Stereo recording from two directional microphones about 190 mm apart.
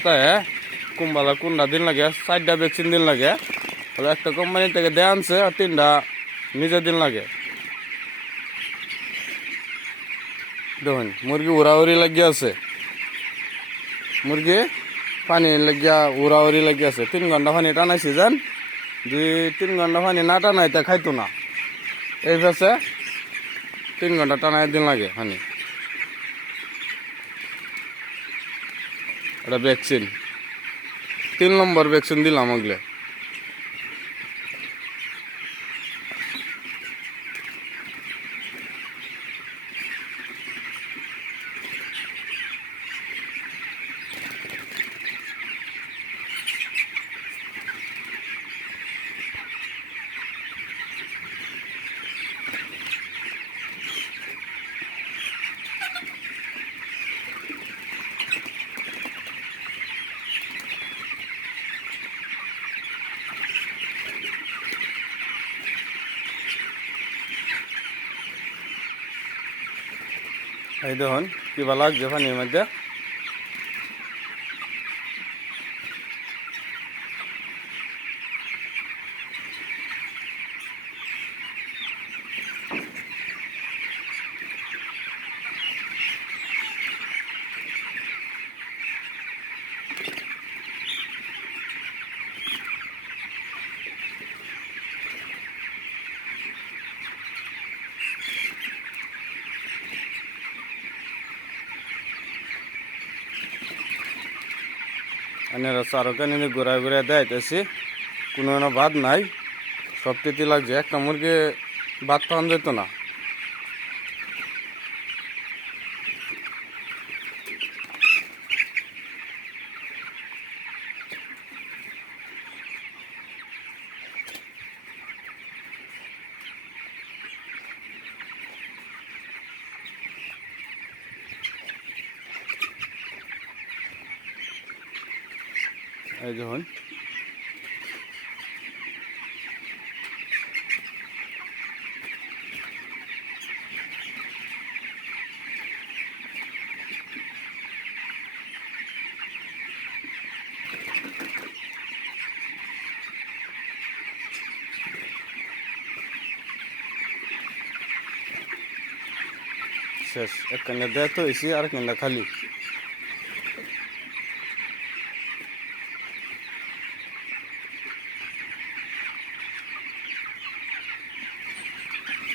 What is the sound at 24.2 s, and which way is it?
Speech, 15° right (ahead or behind).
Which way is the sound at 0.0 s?
10° left (ahead or behind).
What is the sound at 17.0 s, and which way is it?
Speech, 5° left (ahead or behind).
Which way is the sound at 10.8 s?
5° left (ahead or behind).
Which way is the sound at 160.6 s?
5° left (ahead or behind).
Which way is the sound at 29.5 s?
Centre (ahead or behind).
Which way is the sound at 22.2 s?
15° left (ahead or behind).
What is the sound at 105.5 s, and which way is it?
Speech, 5° left (ahead or behind).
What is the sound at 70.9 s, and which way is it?
Speech, 10° left (ahead or behind).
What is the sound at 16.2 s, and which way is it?
Speech, 30° left (ahead or behind).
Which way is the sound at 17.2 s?
30° left (ahead or behind).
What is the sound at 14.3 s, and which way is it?
Speech, 15° left (ahead or behind).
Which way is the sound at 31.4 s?
Centre (ahead or behind).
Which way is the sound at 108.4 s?
20° left (ahead or behind).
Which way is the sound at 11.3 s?
25° left (ahead or behind).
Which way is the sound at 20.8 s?
Centre (ahead or behind).